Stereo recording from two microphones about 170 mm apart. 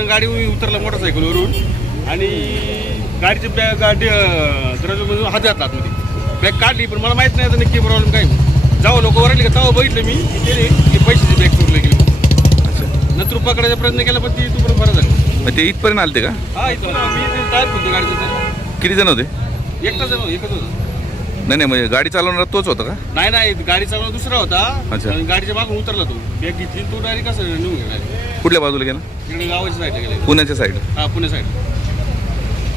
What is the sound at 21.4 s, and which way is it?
Speech, 10° left (ahead or behind).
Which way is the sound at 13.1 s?
20° left (ahead or behind).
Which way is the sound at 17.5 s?
10° left (ahead or behind).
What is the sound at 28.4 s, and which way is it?
Speech, 15° left (ahead or behind).